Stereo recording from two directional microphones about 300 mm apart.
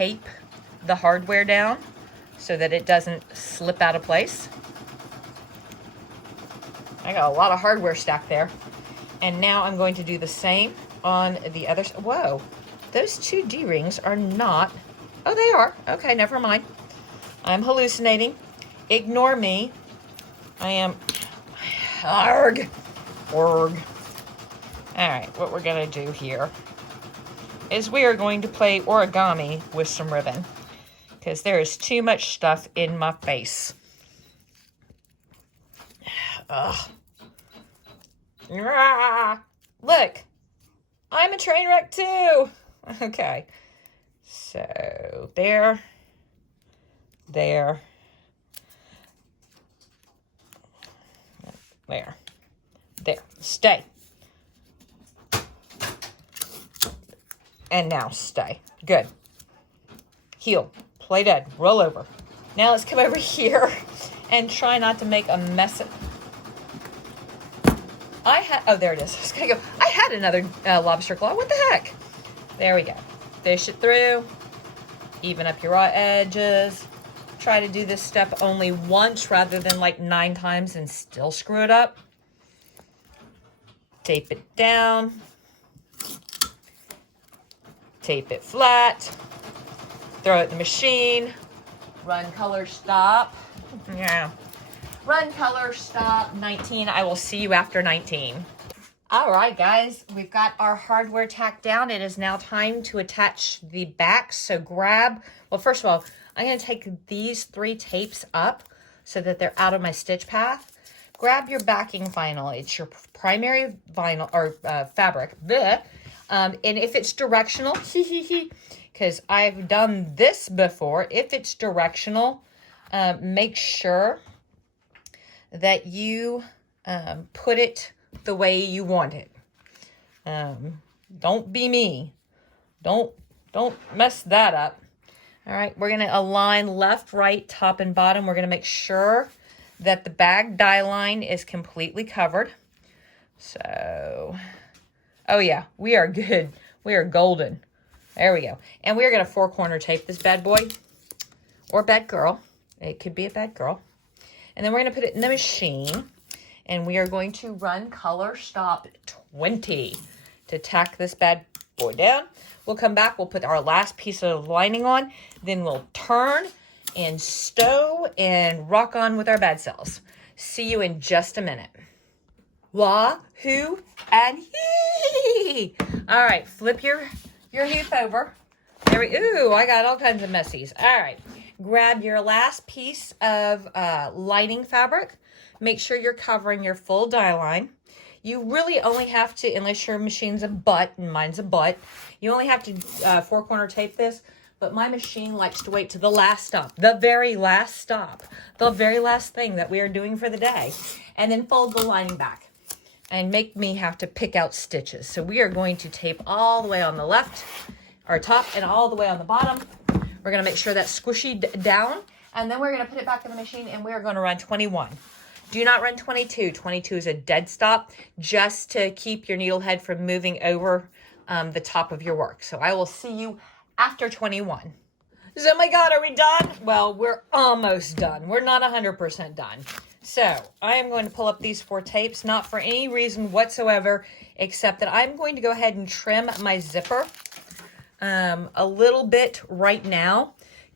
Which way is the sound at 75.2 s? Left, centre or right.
Centre.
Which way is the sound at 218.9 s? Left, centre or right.
Centre.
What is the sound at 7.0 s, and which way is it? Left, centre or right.
Speech, centre.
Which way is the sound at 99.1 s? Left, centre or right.
Centre.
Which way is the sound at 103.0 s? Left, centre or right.
Centre.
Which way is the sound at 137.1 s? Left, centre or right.
Left.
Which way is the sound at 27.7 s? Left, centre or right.
Centre.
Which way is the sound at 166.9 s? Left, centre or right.
Centre.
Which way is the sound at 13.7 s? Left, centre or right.
Centre.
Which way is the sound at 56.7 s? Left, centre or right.
Centre.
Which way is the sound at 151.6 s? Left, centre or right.
Centre.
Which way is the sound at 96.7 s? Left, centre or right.
Centre.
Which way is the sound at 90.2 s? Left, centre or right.
Centre.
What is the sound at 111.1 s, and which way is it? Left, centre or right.
Speech, centre.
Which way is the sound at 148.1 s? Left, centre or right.
Centre.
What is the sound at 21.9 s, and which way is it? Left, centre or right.
Speech, centre.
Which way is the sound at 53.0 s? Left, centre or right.
Centre.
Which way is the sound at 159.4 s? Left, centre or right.
Centre.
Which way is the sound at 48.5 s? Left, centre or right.
Centre.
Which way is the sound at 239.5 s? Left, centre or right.
Left.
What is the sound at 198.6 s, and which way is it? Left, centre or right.
Speech, left.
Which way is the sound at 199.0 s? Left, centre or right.
Centre.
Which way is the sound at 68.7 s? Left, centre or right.
Centre.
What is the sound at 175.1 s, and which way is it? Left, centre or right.
A woman's voice, centre.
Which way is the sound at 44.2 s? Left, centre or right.
Centre.